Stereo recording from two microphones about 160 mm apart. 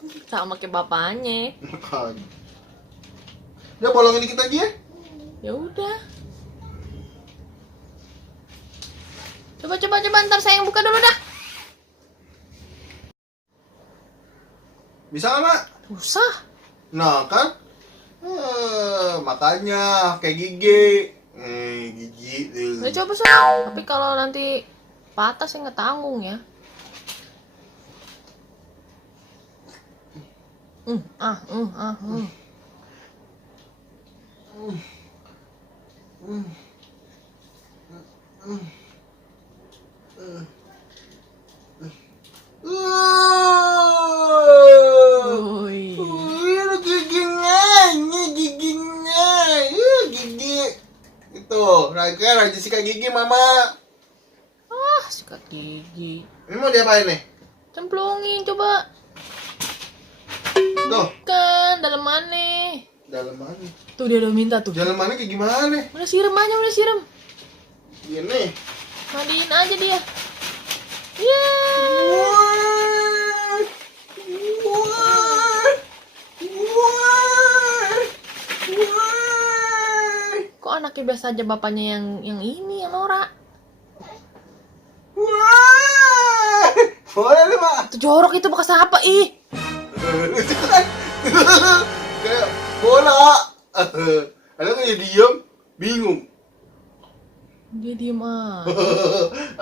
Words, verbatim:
Sama kayak bapaknya. Ya bolongin dikit lagi ya. Ya udah. Coba coba coba ntar saya yang buka dulu dah. Bisa nggak, Mak? Usah. Nah kan, eh, makanya kayak gigi, eh, gigi. Udah coba sih. Tapi kalau nanti patah saya nggak tanggung ya. Hmm, ah, hmm, ah, hmm. Hmm. Hmm. Hmm. Hmm. Ui. Ui, giginya, ini giginya, uh, gigi. Itu, Raja, Raja sikat gigi, Mama. Ah, sikat gigi. Ini mau diapain nih? Cemplungin, coba. Tuh. Kan, dalam mana? Dalam mana? Tuh dia udah minta tuh. Dalam mana kayak gimana? Udah siram aja, udah siram. Gini. Mandiin aja dia. Ya. Wah. Wah. Wah. Wah. Kok anaknya biasa aja bapaknya yang yang ini, yang norak. Wah. Boleh nih, Mak. Tuh jorok itu bekas apa, ih? Itu kan kayak bola. Ada kayak diem, bingung. Dia diem ah.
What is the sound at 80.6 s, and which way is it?
A woman's voice, 25° right (ahead or behind).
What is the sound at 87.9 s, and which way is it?
A woman's voice, 25° right (ahead or behind).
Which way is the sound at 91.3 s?
20° right (ahead or behind).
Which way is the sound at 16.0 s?
20° right (ahead or behind).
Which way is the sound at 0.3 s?
25° right (ahead or behind).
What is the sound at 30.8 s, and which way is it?
A woman's voice, 20° right (ahead or behind).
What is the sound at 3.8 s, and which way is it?
Speech, 20° right (ahead or behind).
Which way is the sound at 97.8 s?
30° right (ahead or behind).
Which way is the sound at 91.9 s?
Centre (ahead or behind).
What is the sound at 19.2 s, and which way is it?
Speech, 15° right (ahead or behind).